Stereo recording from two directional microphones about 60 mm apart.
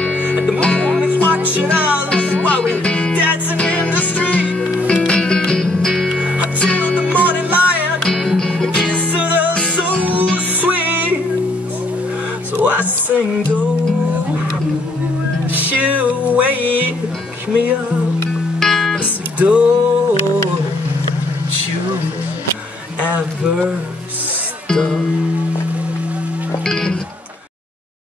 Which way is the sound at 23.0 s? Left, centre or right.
Centre.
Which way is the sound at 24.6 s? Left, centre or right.
Centre.